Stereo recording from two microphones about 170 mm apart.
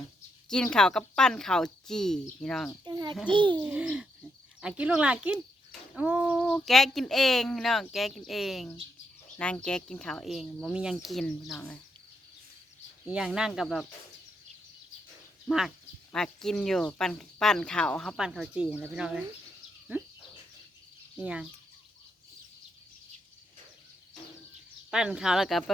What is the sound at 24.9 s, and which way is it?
Speech, 5° right (ahead or behind).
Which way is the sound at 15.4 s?
Centre (ahead or behind).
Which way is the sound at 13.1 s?
5° right (ahead or behind).